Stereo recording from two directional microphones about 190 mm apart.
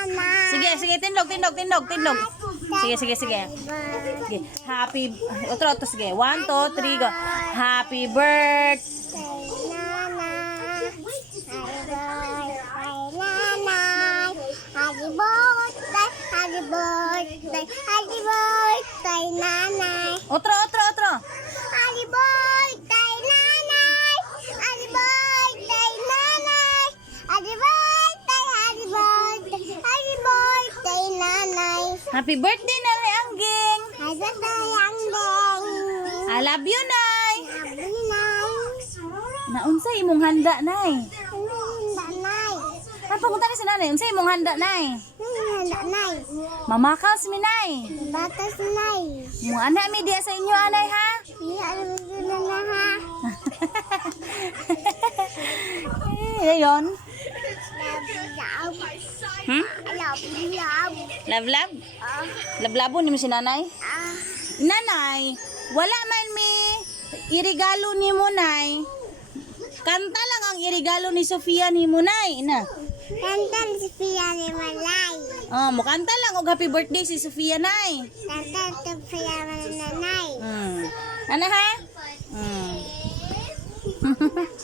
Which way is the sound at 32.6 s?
15° left (ahead or behind).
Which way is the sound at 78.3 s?
5° left (ahead or behind).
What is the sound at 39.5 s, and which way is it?
Speech, 15° left (ahead or behind).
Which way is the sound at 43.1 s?
15° left (ahead or behind).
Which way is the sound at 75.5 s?
20° left (ahead or behind).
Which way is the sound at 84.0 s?
15° left (ahead or behind).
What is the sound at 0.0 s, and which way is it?
A woman's voice, 15° left (ahead or behind).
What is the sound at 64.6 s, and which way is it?
Speech, 15° left (ahead or behind).